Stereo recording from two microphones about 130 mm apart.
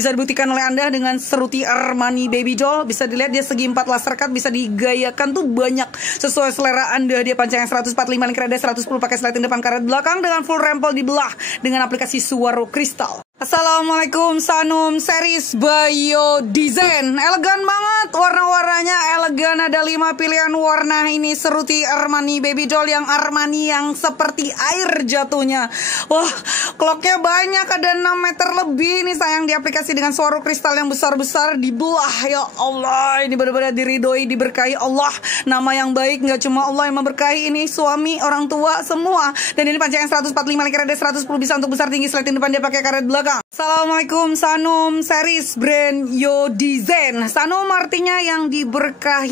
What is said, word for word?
Bisa dibuktikan oleh Anda dengan Ceruti Armani Baby Doll. Bisa dilihat dia segi empat laser cut, bisa digayakan tuh banyak sesuai selera Anda. Dia panjangnya seratus empat puluh lima, kerada seratus sepuluh, pakai sliding depan karet belakang dengan full rempel di belah dengan aplikasi Suaro Kristal. Assalamualaikum, Sanum Series Bio Design. Elegan banget, warna-warnanya elegan. Ada lima pilihan warna. Ini Ceruti Armani Baby Doll yang Armani yang seperti air jatuhnya. Wah, clocknya banyak, ada enam meter lebih. Ini sayang di aplikasi dengan Suaro Kristal yang besar-besar di belah. Ya Allah, ini benar-benar diridoi, diberkahi Allah. Nama yang baik, nggak cuma Allah yang memberkahi, ini suami, orang tua, semua. Dan ini panjangnya seratus empat puluh lima, kerada seratus sepuluh, bisa untuk besar tinggi, sliding depan, dia pakai karet belakang. Assalamualaikum, Sanum Series brand Yo Design. Sanum artinya yang diberkahi.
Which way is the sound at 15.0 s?
25° left (ahead or behind).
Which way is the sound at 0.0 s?
15° left (ahead or behind).